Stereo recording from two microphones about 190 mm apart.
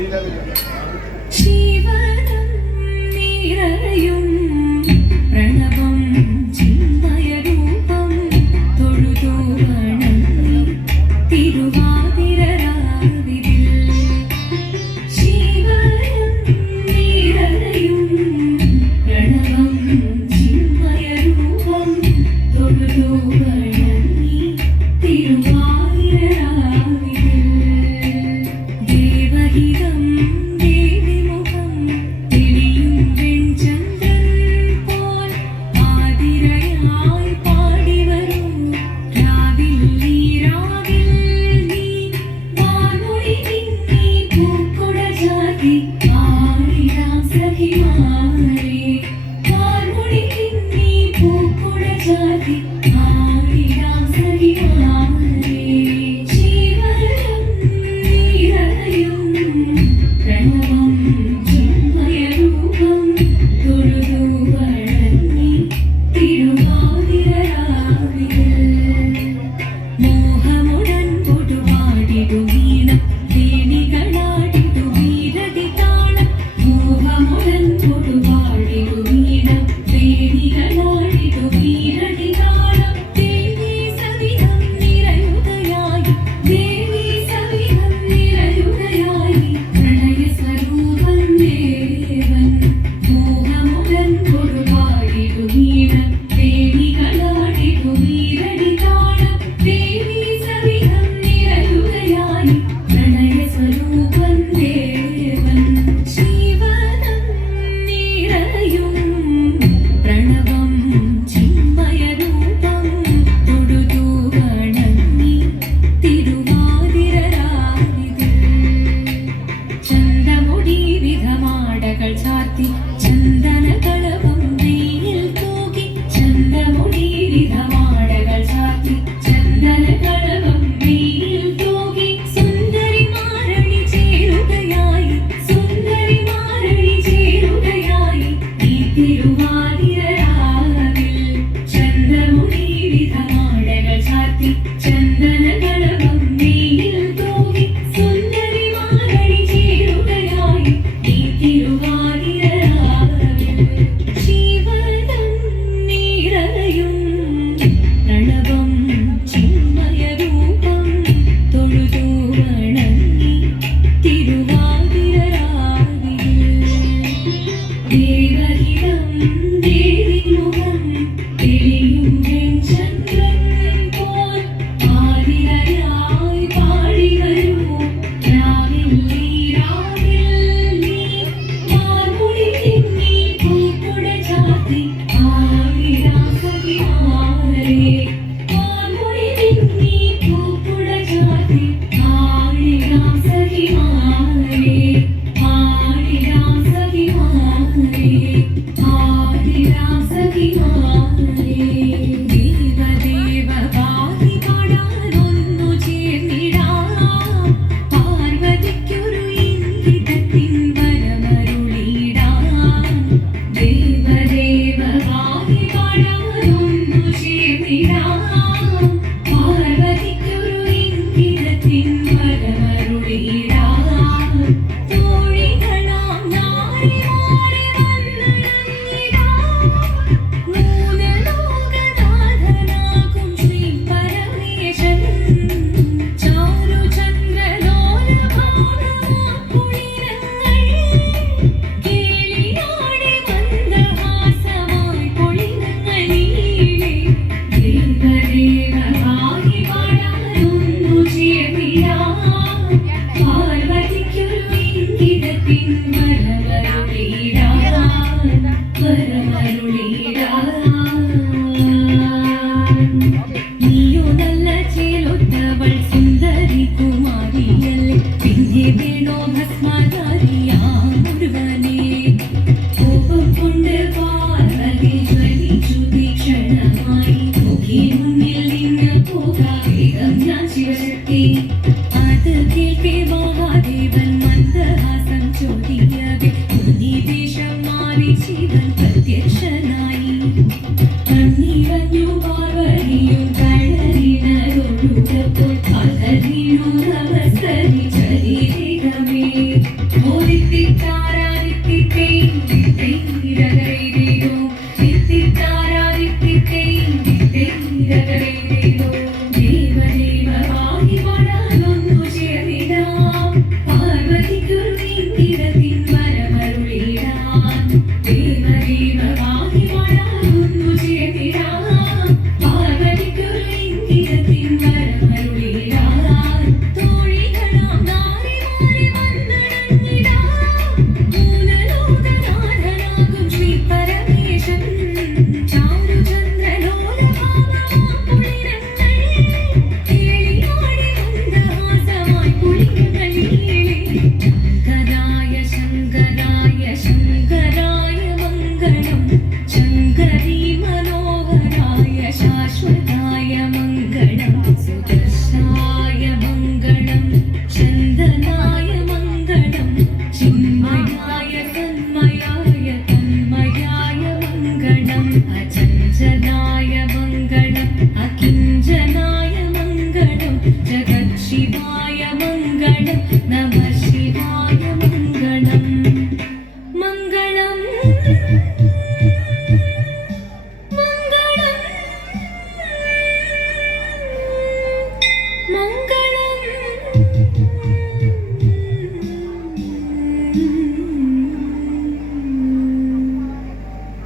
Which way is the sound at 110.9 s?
35° right (ahead or behind).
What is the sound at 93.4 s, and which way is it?
Music, 40° right (ahead or behind).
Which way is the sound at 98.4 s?
40° right (ahead or behind).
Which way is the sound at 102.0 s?
40° right (ahead or behind).